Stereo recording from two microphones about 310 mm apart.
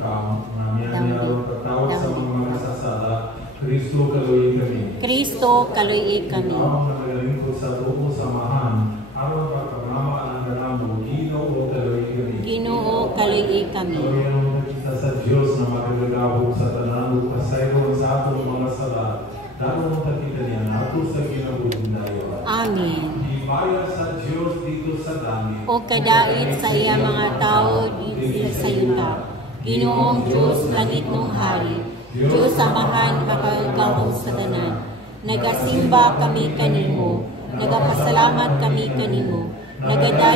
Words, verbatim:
Sa mga masasala, Kristo kaluy kami. Kristo kaluy kami. Ikaw na nagalingkod sa buong samahan, aron pagpamamaan ka namo, Ginoo kaluy kami. Ginoo kaluy kami. Ito'y kita sa Diyos na makagagabog sa tanan, pasayro sa atong mga sala, dahil mong takita niya nato sa kinabubunayon. Amen. Himaya sa Diyos dito sa langit, o kadait sa iya mga tao dito sa yuta. Ginoong Diyos langit ng hari, Diyos samahan makagabog sa tanan. Nagasimba kami kanimo, nagapasalamat kami kanimo, nagadaya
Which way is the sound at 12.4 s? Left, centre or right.
Centre.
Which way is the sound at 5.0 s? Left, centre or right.
Centre.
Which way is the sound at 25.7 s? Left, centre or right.
Centre.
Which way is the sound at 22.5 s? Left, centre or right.
Centre.